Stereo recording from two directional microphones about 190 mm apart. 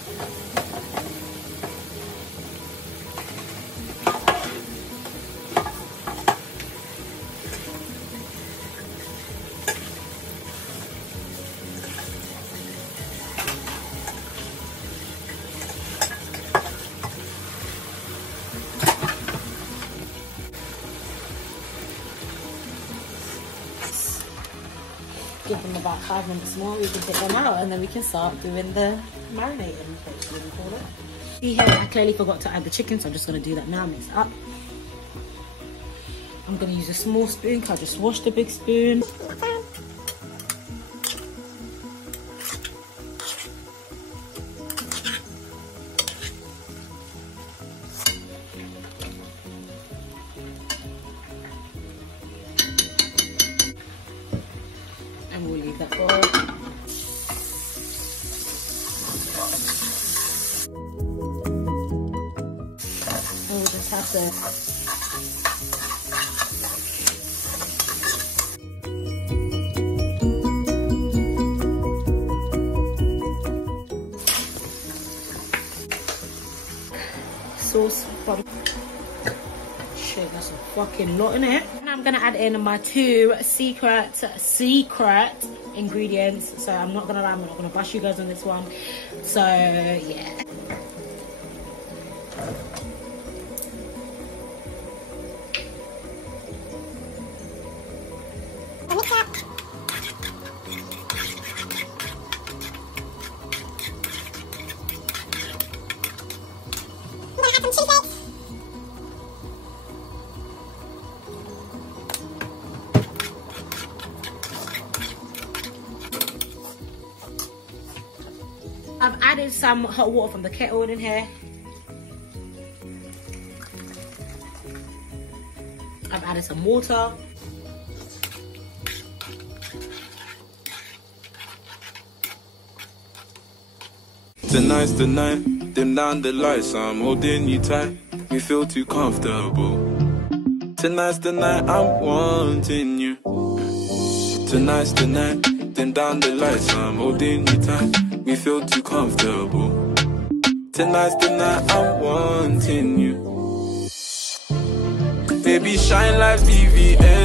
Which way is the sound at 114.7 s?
5° left (ahead or behind).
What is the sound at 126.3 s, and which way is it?
Speech, 55° left (ahead or behind).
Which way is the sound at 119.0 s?
50° left (ahead or behind).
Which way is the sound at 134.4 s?
Centre (ahead or behind).